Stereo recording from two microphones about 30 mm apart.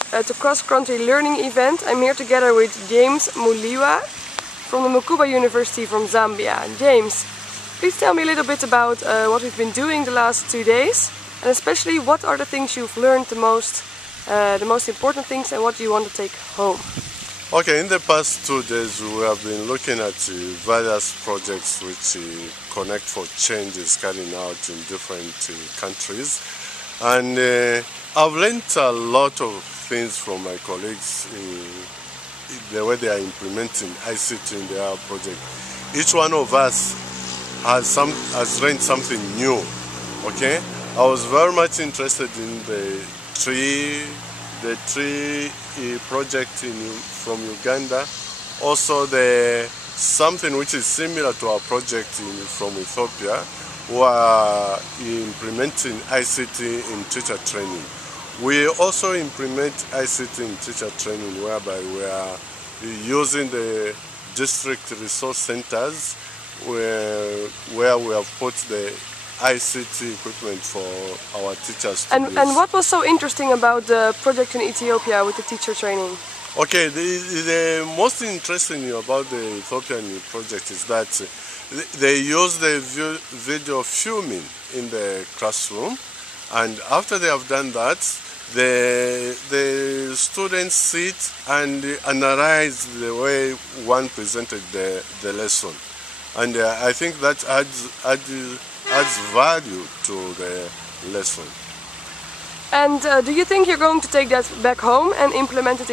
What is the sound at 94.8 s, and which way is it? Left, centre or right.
Speech, centre.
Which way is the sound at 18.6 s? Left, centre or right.
Centre.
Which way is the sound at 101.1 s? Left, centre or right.
Centre.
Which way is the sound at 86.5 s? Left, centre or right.
Centre.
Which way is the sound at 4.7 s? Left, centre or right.
Centre.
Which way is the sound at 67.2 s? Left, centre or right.
Centre.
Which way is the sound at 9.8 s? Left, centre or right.
Centre.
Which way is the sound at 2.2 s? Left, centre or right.
Centre.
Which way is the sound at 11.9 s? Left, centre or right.
Centre.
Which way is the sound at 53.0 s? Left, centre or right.
Centre.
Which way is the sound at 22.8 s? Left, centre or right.
Centre.